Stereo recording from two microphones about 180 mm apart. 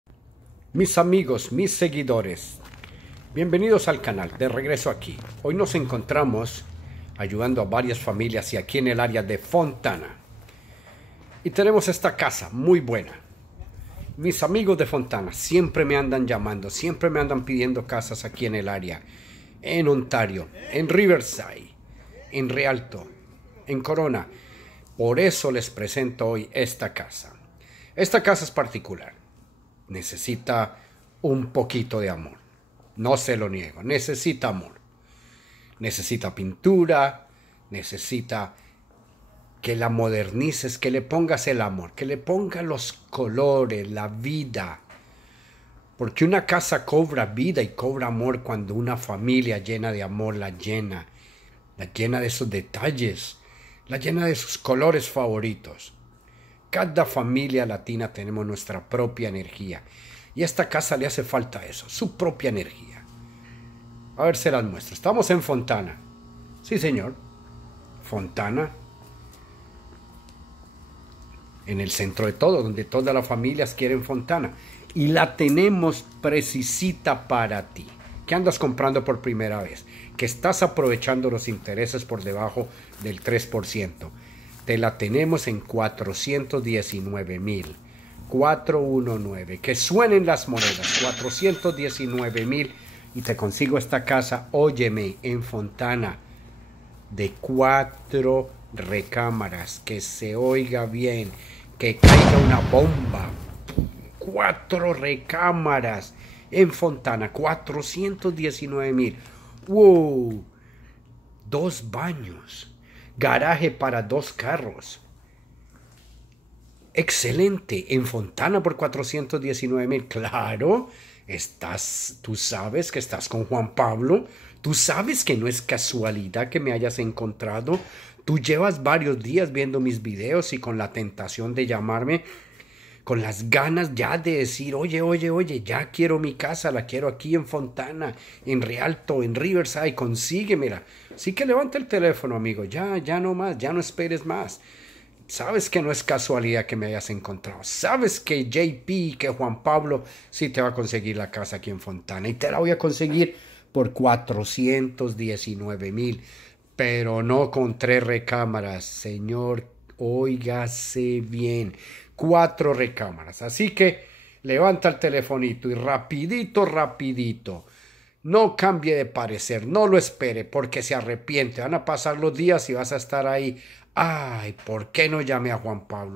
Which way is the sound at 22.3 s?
Centre (ahead or behind).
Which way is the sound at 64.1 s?
5° right (ahead or behind).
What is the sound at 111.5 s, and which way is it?
Speech, centre (ahead or behind).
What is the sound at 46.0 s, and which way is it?
Speech, centre (ahead or behind).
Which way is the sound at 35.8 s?
5° right (ahead or behind).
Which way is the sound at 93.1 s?
10° left (ahead or behind).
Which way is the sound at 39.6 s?
5° right (ahead or behind).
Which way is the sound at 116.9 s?
Centre (ahead or behind).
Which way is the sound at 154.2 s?
35° left (ahead or behind).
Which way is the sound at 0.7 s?
Centre (ahead or behind).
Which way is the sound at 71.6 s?
5° right (ahead or behind).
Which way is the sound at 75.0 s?
10° left (ahead or behind).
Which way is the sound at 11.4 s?
5° right (ahead or behind).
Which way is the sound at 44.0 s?
Centre (ahead or behind).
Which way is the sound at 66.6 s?
Centre (ahead or behind).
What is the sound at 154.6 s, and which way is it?
Speech, 15° left (ahead or behind).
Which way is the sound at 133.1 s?
Centre (ahead or behind).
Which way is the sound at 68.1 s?
Centre (ahead or behind).